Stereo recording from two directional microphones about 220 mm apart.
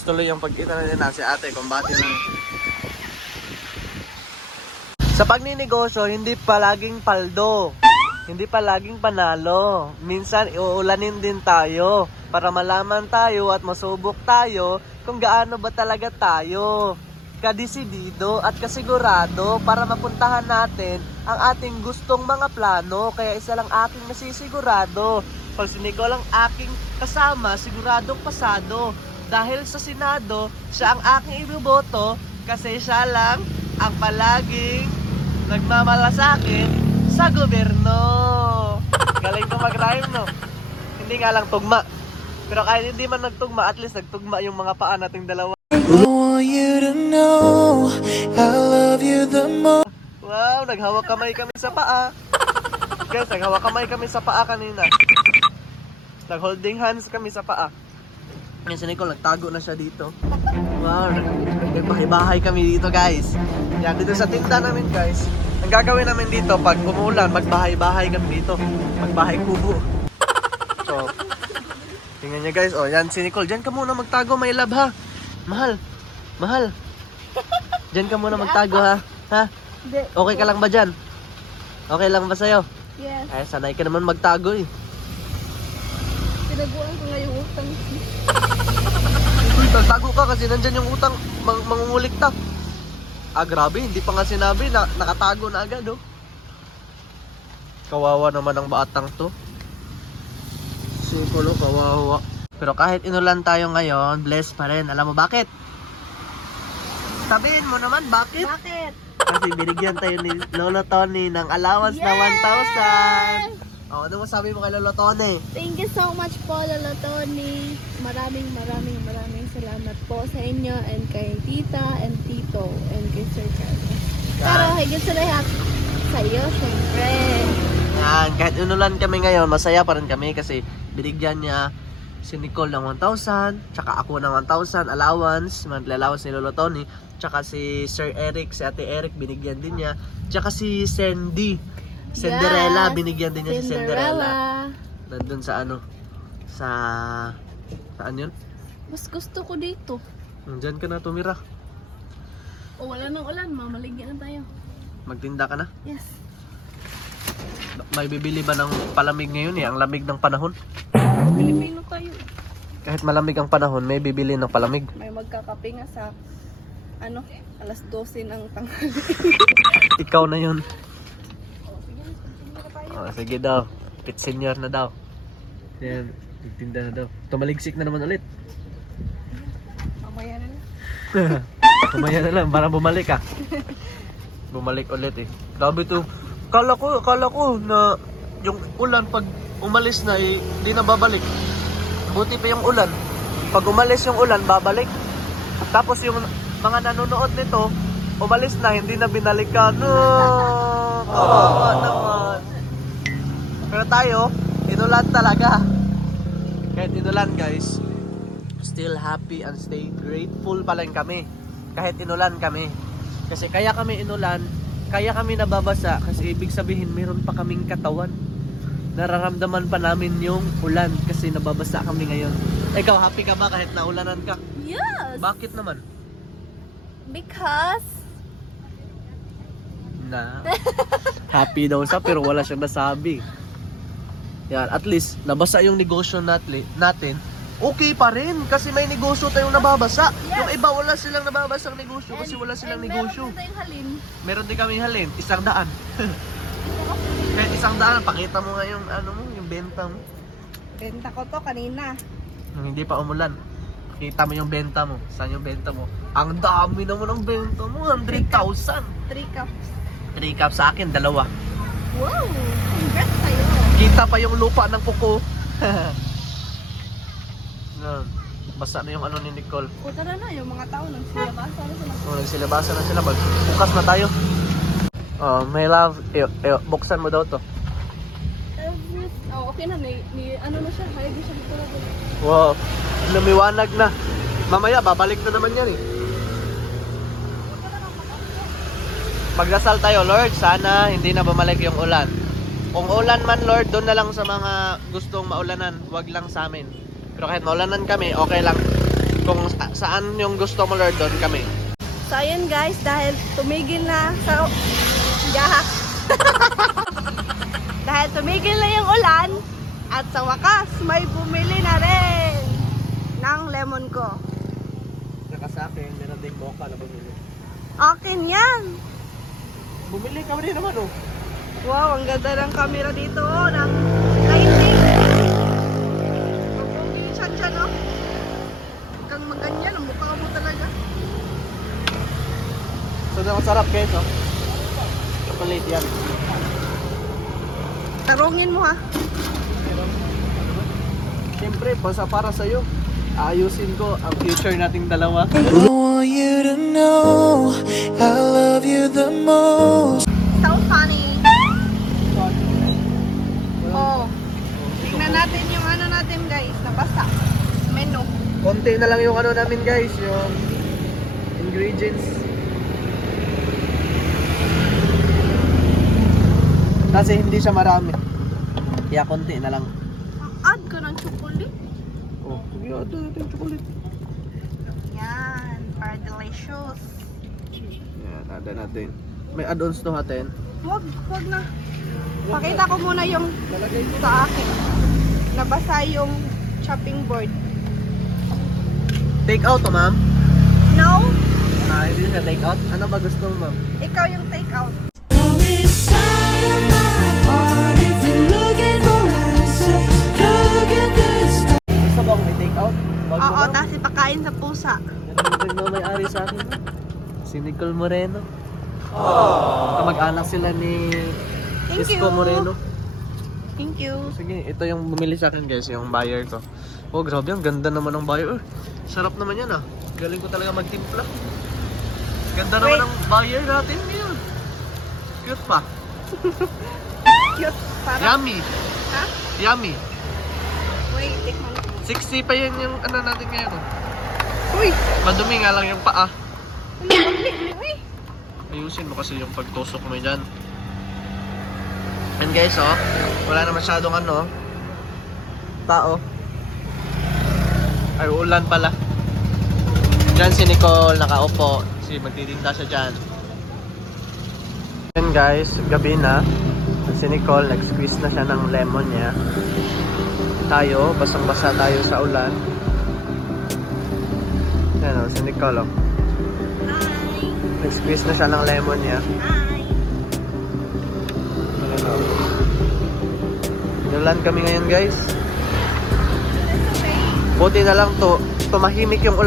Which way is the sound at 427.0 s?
Centre (ahead or behind).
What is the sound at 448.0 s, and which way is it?
Speech, centre (ahead or behind).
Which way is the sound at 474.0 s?
10° right (ahead or behind).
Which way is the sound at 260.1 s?
10° right (ahead or behind).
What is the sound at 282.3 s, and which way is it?
Speech, centre (ahead or behind).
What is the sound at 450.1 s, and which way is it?
Speech, centre (ahead or behind).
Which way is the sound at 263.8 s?
10° right (ahead or behind).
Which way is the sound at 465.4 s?
10° right (ahead or behind).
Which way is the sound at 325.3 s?
10° right (ahead or behind).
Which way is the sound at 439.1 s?
Centre (ahead or behind).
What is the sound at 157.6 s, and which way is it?
Speech, centre (ahead or behind).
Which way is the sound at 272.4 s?
Centre (ahead or behind).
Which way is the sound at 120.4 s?
45° right (ahead or behind).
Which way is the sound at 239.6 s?
15° right (ahead or behind).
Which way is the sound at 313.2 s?
10° right (ahead or behind).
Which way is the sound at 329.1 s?
15° right (ahead or behind).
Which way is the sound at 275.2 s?
10° right (ahead or behind).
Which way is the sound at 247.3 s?
10° right (ahead or behind).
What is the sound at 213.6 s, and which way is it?
Speech, 5° right (ahead or behind).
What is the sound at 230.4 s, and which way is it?
Speech, centre (ahead or behind).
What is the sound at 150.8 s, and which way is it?
Speech, 5° left (ahead or behind).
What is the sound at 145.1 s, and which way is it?
Speech, centre (ahead or behind).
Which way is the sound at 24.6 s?
10° right (ahead or behind).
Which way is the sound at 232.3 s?
5° right (ahead or behind).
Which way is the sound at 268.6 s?
5° right (ahead or behind).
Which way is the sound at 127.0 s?
5° right (ahead or behind).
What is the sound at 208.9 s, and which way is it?
Speech, 5° left (ahead or behind).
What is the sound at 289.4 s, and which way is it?
Speech, 10° right (ahead or behind).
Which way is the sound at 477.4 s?
5° right (ahead or behind).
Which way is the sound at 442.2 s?
10° left (ahead or behind).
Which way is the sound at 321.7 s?
5° right (ahead or behind).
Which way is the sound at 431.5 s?
Centre (ahead or behind).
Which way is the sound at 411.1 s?
45° right (ahead or behind).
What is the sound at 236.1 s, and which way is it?
Speech, 20° right (ahead or behind).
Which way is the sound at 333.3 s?
Centre (ahead or behind).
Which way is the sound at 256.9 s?
15° right (ahead or behind).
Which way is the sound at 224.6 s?
Centre (ahead or behind).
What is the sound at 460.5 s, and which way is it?
Speech, 5° right (ahead or behind).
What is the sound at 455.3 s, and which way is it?
Speech, 10° right (ahead or behind).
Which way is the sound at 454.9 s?
5° right (ahead or behind).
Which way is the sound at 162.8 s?
10° right (ahead or behind).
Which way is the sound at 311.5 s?
10° right (ahead or behind).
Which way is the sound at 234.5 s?
Centre (ahead or behind).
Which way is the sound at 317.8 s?
10° right (ahead or behind).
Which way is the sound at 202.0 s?
10° right (ahead or behind).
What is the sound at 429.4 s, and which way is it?
Speech, 5° right (ahead or behind).